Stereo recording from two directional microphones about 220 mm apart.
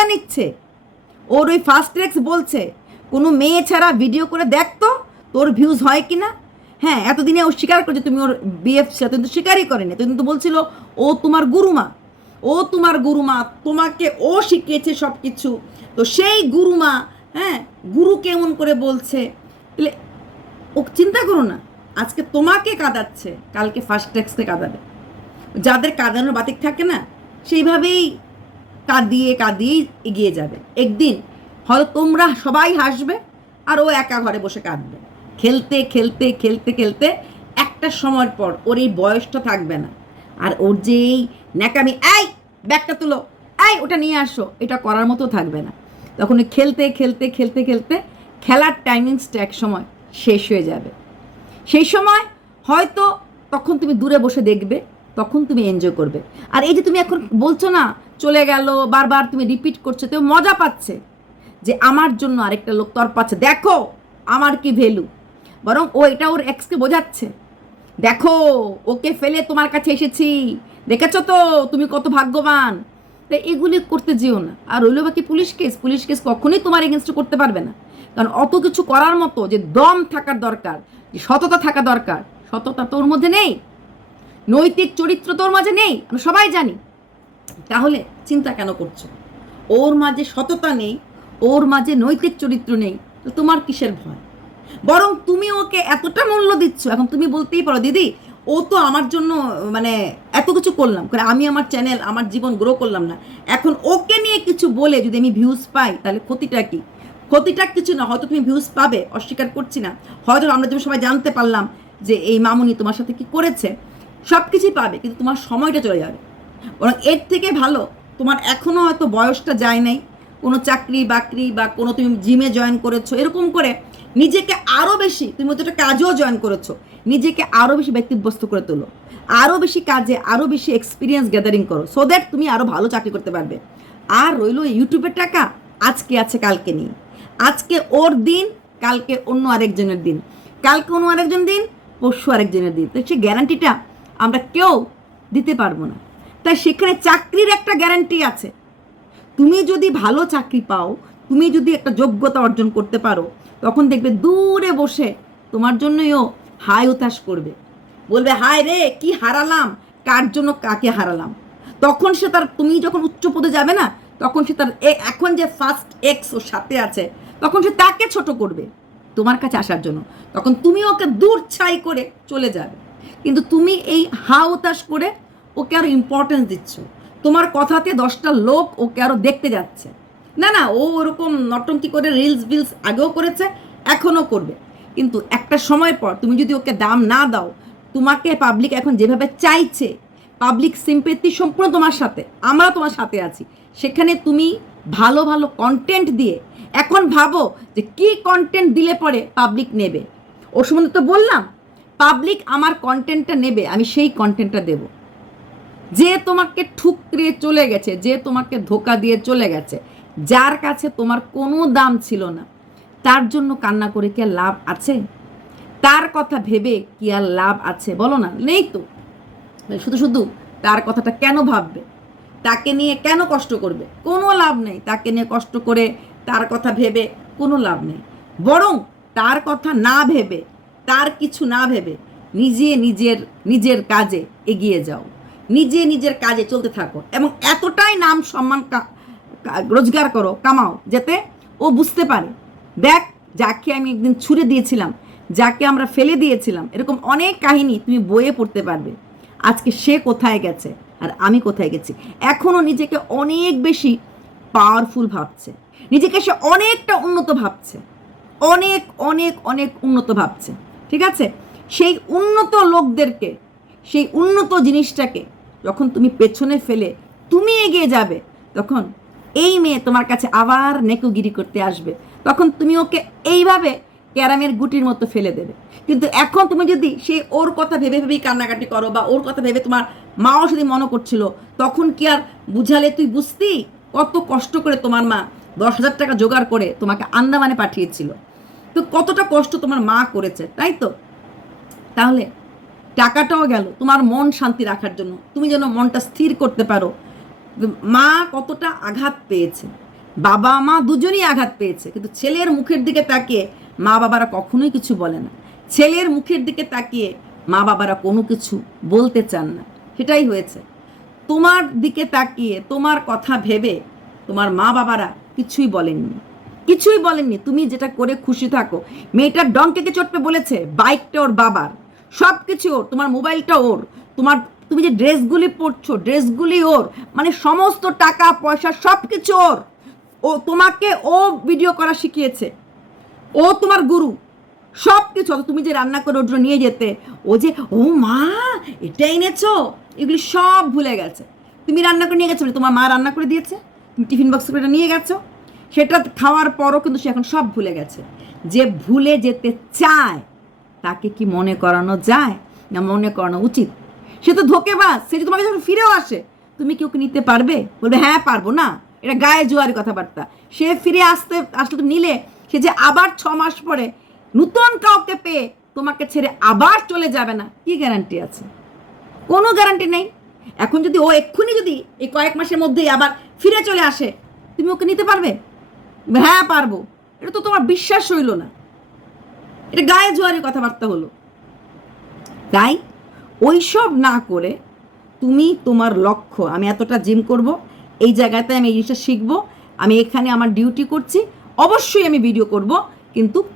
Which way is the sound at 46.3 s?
5° right (ahead or behind).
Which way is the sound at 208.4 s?
5° right (ahead or behind).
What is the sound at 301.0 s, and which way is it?
Speech, 5° right (ahead or behind).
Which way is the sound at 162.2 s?
5° right (ahead or behind).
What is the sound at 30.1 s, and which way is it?
A woman's voice, centre (ahead or behind).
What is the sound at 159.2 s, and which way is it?
Speech, 5° right (ahead or behind).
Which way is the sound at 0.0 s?
5° right (ahead or behind).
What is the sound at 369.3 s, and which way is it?
A woman's voice, 5° right (ahead or behind).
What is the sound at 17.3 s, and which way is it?
A woman's voice, centre (ahead or behind).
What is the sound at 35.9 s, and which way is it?
A woman's voice, centre (ahead or behind).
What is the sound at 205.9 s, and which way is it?
Speech, 5° right (ahead or behind).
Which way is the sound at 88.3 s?
Centre (ahead or behind).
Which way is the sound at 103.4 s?
Centre (ahead or behind).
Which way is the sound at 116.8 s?
Centre (ahead or behind).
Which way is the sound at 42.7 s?
Centre (ahead or behind).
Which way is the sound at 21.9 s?
5° right (ahead or behind).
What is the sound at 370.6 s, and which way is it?
A woman's voice, 5° right (ahead or behind).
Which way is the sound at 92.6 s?
5° right (ahead or behind).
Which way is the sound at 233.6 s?
5° right (ahead or behind).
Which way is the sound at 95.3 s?
5° right (ahead or behind).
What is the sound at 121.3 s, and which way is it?
A woman's voice, centre (ahead or behind).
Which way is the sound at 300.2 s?
Centre (ahead or behind).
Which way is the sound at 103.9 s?
Centre (ahead or behind).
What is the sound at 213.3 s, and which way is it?
Speech, 5° right (ahead or behind).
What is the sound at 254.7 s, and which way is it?
Speech, 5° right (ahead or behind).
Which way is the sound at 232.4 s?
25° left (ahead or behind).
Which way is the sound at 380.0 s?
Centre (ahead or behind).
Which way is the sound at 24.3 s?
5° right (ahead or behind).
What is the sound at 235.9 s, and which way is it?
A woman's voice, centre (ahead or behind).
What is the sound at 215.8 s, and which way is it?
Speech, 5° right (ahead or behind).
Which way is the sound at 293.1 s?
Centre (ahead or behind).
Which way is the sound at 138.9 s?
Centre (ahead or behind).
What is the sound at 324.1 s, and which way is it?
A woman's voice, centre (ahead or behind).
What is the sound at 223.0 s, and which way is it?
Speech, 5° right (ahead or behind).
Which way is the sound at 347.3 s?
Centre (ahead or behind).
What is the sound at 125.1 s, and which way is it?
A woman's voice, 20° left (ahead or behind).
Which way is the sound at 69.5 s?
5° right (ahead or behind).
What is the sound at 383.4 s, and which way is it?
A woman's voice, 5° right (ahead or behind).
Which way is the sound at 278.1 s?
Centre (ahead or behind).